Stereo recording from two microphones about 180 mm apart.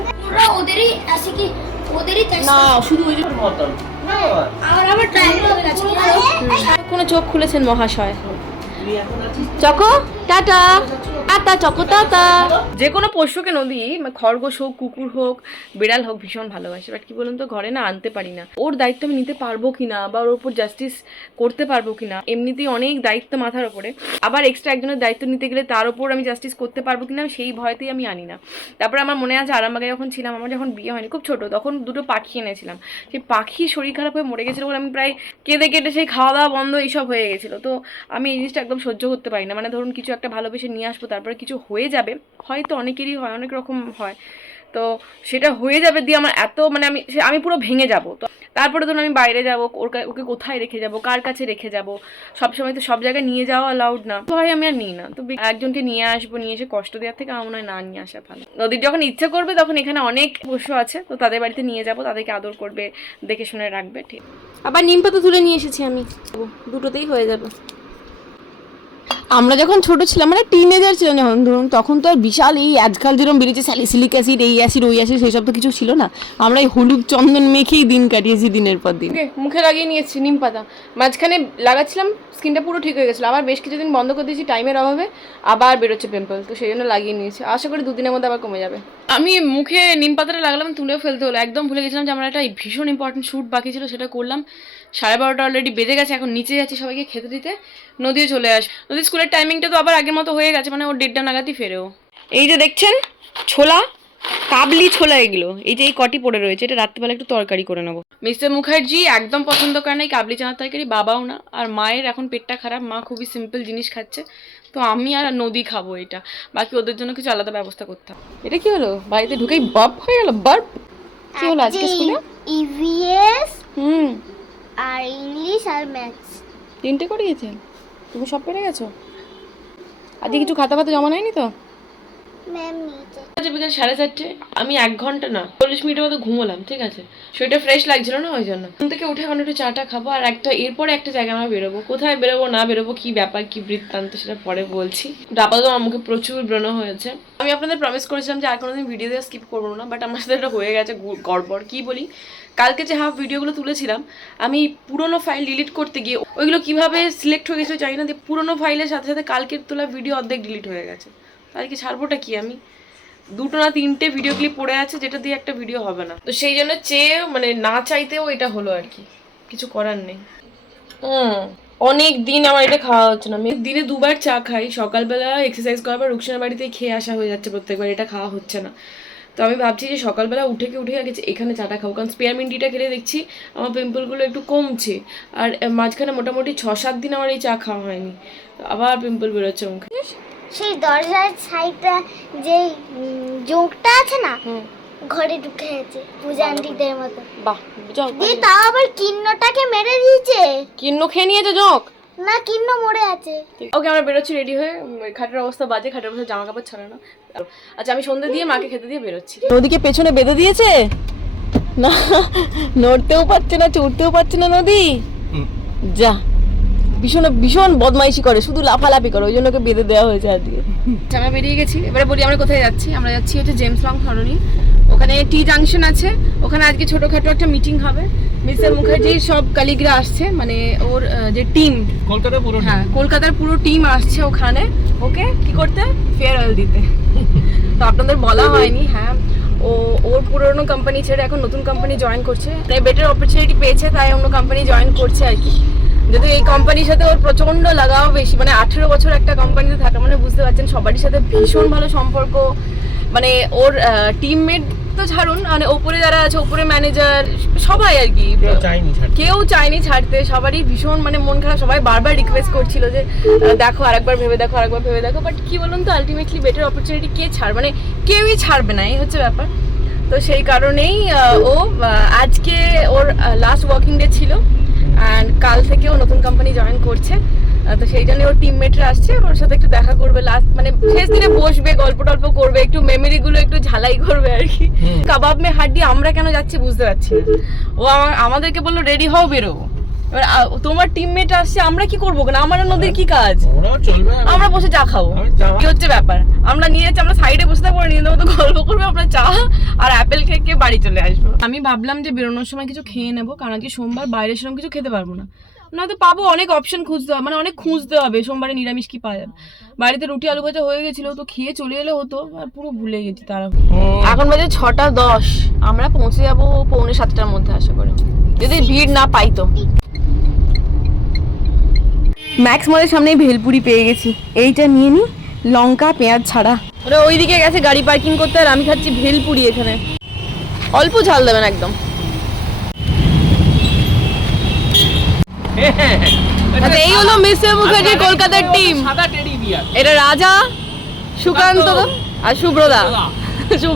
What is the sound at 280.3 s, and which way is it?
Speech, 5° right (ahead or behind).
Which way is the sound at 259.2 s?
5° right (ahead or behind).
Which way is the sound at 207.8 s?
Centre (ahead or behind).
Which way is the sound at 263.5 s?
5° right (ahead or behind).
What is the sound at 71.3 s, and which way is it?
A woman's voice, 15° left (ahead or behind).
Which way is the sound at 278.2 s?
5° right (ahead or behind).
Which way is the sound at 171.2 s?
Centre (ahead or behind).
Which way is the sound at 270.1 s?
10° right (ahead or behind).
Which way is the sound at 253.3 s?
10° right (ahead or behind).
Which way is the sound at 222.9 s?
Centre (ahead or behind).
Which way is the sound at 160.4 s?
5° right (ahead or behind).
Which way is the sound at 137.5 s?
5° right (ahead or behind).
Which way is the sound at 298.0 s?
Centre (ahead or behind).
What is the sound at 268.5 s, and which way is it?
Speech, 10° right (ahead or behind).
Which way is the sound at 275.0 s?
5° right (ahead or behind).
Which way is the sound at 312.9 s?
Centre (ahead or behind).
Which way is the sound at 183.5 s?
5° right (ahead or behind).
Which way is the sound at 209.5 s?
25° left (ahead or behind).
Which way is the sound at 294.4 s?
5° right (ahead or behind).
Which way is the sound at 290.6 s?
Centre (ahead or behind).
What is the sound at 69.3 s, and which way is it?
A woman's voice, 25° left (ahead or behind).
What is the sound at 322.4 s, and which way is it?
Speech, 10° left (ahead or behind).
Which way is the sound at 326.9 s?
5° left (ahead or behind).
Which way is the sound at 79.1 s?
5° right (ahead or behind).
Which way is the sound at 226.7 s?
60° left (ahead or behind).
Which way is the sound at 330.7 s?
Centre (ahead or behind).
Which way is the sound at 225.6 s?
90° left.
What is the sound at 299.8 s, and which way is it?
A woman's voice, 10° right (ahead or behind).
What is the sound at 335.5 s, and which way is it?
Speech, 5° right (ahead or behind).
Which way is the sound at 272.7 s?
Centre (ahead or behind).